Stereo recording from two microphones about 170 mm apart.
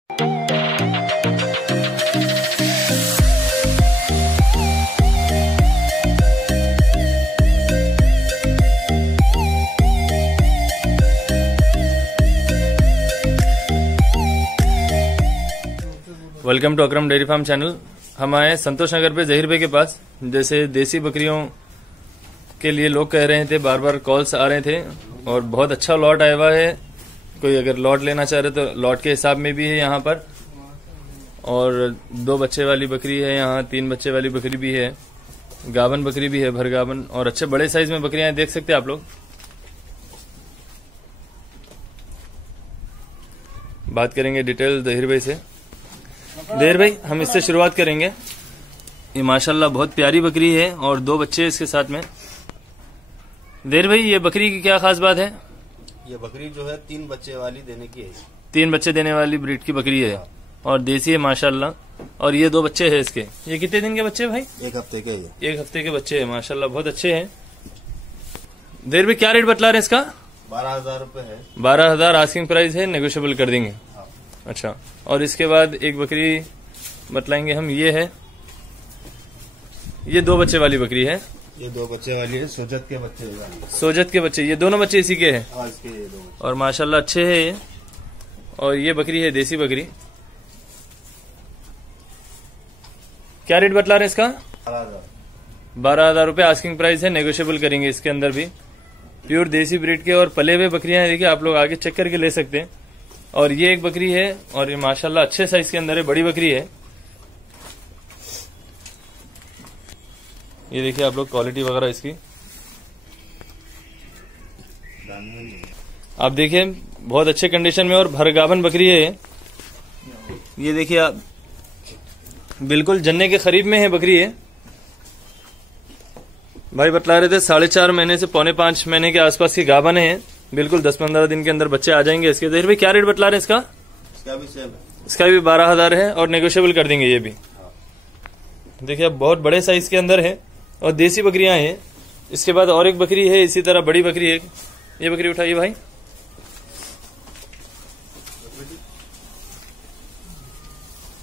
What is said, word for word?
Welcome to Akram dairy farm channel. हम आए संतोष नगर पे जहीर भाई के पास। जैसे देसी बकरियों के लिए लोग कह रहे थे, बार बार कॉल्स आ रहे थे और बहुत अच्छा लॉट आया हुआ है। कोई अगर लॉट लेना चाह रहे तो लॉट के हिसाब में भी है यहाँ पर। और दो बच्चे वाली बकरी है यहाँ, तीन बच्चे वाली बकरी भी है, गावन बकरी भी है, भर गावन, और अच्छे बड़े साइज में बकरियां देख सकते हैं आप लोग। बात करेंगे डिटेल जहीर भाई से। जहीर भाई, हम इससे शुरुआत करेंगे। ये माशाल्लाह बहुत प्यारी बकरी है और दो बच्चे इसके साथ में। जहीर भाई, ये बकरी की क्या खास बात है? ये बकरी जो है तीन बच्चे वाली देने की है। तीन बच्चे देने वाली ब्रीड की बकरी है और देसी है माशाल्लाह। और ये दो बच्चे हैं इसके। ये कितने दिन के बच्चे भाई? एक हफ्ते के। एक हफ्ते के बच्चे हैं माशाल्लाह, बहुत अच्छे हैं। जहीर भाई, क्या रेट बतला रहे हैं इसका? बारह हजार रूपये है। बारह हजार आस्किंग प्राइस है, नेगोशिएबल कर देंगे। अच्छा, और इसके बाद एक बकरी बतलाएंगे हम, ये है, ये दो बच्चे वाली बकरी है। ये दो बच्चे वाली है, सोजत के बच्चे है। सोजत के बच्चे, ये दोनों बच्चे इसी के हैं। हाँ, इसके ये दो बच्चे। और माशाल्लाह अच्छे है ये। और ये बकरी है देसी बकरी। क्या रेट बतला रहे हैं इसका? बारह हजार बारह हजार रूपये आस्किंग प्राइस है, नेगोशिएबल करेंगे इसके अंदर भी। प्योर देसी ब्रीड के और पले हुए बकरियां हैं, देखिए आप लोग आगे चेक करके ले सकते हैं। और ये एक बकरी है और ये माशाल्लाह अच्छे साइज के अंदर है, बड़ी बकरी है। ये देखिए आप लोग क्वालिटी वगैरह इसकी। आप देखिए बहुत अच्छे कंडीशन में और भरगावन बकरी है ये। ये देखिए आप, बिल्कुल जन्ने के करीब में है बकरी है। भाई बतला रहे थे साढ़े चार महीने से पौने पांच महीने के आसपास की गाभन है। बिल्कुल दस पंद्रह दिन के अंदर बच्चे आ जाएंगे इसके। जहीर भाई, क्या रेट बतला रहे हैं इसका? इसका भी सेम है। इसका भी बारह हजार है और नेगोशिएबल कर देंगे ये भी। देखिए अब बहुत बड़े साइज के अंदर है और देसी बकरियां हैं। इसके बाद और एक बकरी है इसी तरह, बड़ी बकरी है। ये बकरी उठाइए भाई।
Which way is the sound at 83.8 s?
10° right (ahead or behind).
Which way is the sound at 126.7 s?
15° right (ahead or behind).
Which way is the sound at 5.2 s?
Centre (ahead or behind).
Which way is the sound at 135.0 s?
10° right (ahead or behind).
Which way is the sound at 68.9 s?
5° right (ahead or behind).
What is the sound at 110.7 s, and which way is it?
A man's voice, centre (ahead or behind).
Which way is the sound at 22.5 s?
5° right (ahead or behind).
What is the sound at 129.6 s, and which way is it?
A man's voice, 5° right (ahead or behind).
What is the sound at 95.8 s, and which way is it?
Speech, 10° right (ahead or behind).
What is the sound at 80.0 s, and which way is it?
A man's voice, 10° right (ahead or behind).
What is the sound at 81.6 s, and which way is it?
Speech, 55° right (ahead or behind).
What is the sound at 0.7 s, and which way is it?
Music, centre (ahead or behind).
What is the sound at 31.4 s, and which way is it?
A man's voice, 5° right (ahead or behind).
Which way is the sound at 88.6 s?
5° right (ahead or behind).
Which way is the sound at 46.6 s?
10° right (ahead or behind).